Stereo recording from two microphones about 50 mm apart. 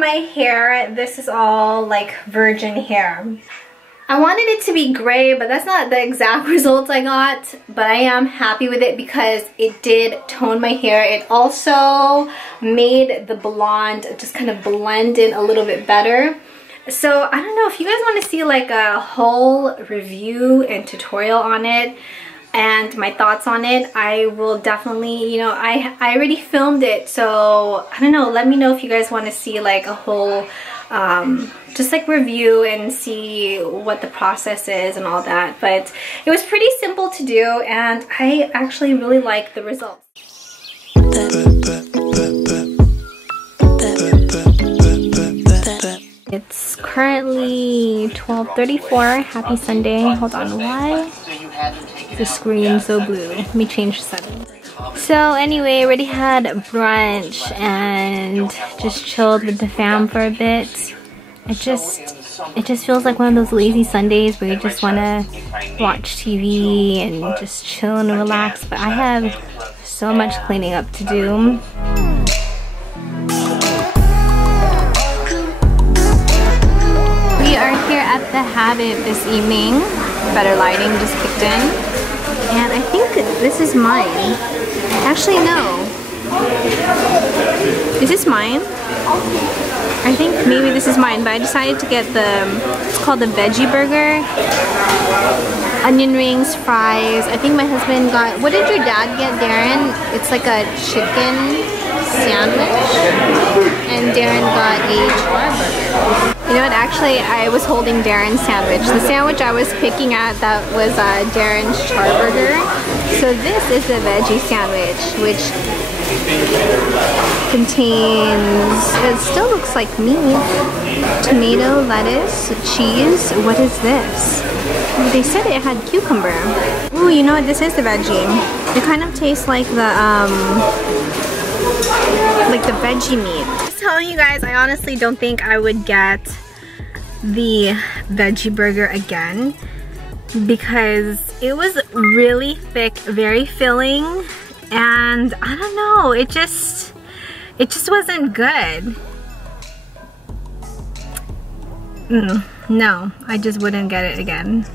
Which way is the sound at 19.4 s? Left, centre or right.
Left.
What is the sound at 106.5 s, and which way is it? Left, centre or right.
A woman's voice, centre.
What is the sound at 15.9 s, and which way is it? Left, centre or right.
Speech, centre.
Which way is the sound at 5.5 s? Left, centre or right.
Centre.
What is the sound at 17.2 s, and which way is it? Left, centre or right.
Speech, centre.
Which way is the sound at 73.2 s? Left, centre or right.
Centre.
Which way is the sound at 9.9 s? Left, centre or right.
Centre.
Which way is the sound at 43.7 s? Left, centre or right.
Centre.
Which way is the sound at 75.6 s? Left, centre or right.
Centre.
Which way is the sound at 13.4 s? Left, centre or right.
Left.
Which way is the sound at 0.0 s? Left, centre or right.
Centre.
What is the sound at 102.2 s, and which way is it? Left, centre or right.
A woman's voice, centre.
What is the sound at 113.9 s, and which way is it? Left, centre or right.
Speech, centre.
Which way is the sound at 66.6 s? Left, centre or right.
Centre.